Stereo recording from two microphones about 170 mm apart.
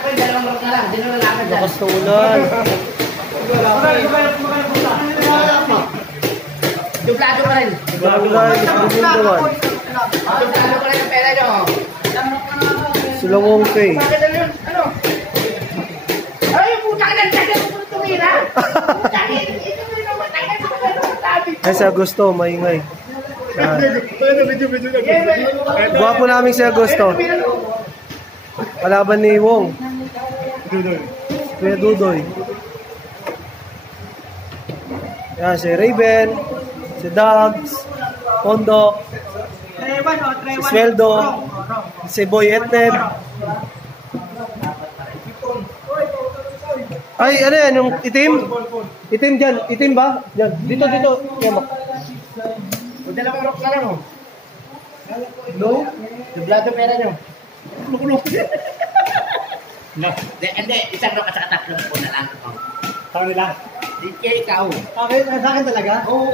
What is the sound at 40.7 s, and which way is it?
A man's voice, 5° right (ahead or behind).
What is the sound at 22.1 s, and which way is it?
Speech, 5° right (ahead or behind).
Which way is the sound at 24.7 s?
70° right (ahead or behind).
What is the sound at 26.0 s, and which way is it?
A man's voice, 5° right (ahead or behind).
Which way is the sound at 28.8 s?
5° right (ahead or behind).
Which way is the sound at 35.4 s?
Centre (ahead or behind).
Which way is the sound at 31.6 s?
Centre (ahead or behind).